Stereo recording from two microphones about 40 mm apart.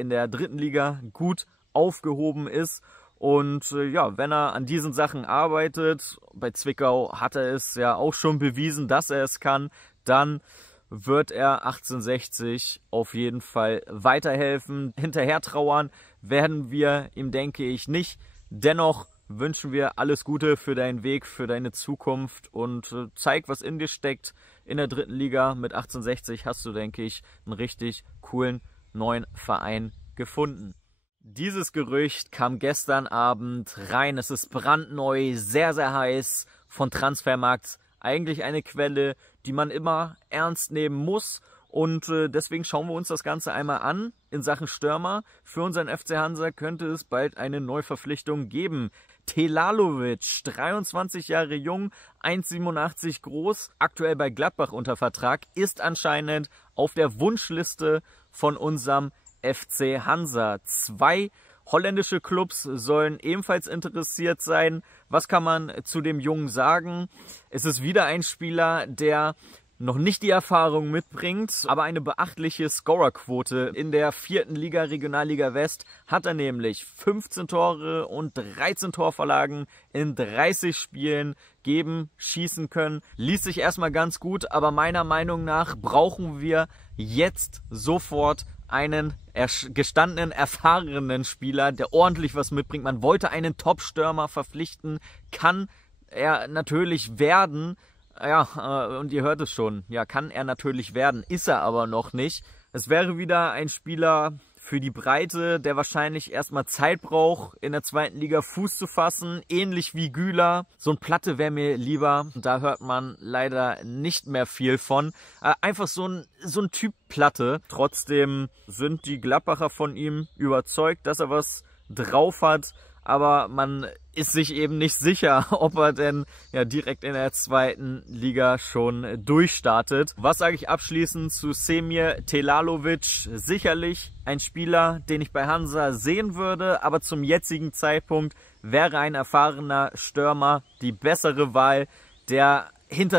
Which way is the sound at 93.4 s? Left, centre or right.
Centre.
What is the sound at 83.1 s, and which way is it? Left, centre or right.
Speech, right.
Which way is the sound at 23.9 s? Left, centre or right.
Right.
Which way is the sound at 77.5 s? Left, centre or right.
Right.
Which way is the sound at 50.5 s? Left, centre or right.
Right.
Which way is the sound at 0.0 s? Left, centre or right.
Right.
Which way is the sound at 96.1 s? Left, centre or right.
Right.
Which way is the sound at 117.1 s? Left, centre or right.
Centre.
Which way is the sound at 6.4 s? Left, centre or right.
Right.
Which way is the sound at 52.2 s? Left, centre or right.
Right.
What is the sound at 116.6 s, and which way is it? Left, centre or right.
Speech, right.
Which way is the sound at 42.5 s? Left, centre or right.
Right.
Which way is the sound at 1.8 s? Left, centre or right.
Right.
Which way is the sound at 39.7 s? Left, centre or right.
Right.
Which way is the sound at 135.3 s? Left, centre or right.
Right.